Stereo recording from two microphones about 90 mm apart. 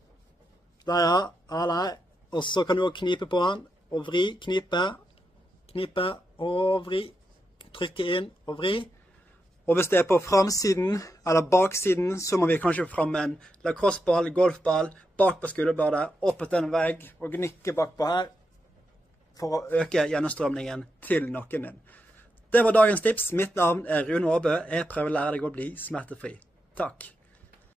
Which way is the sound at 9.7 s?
25° left (ahead or behind).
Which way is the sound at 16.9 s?
20° left (ahead or behind).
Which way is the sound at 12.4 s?
20° left (ahead or behind).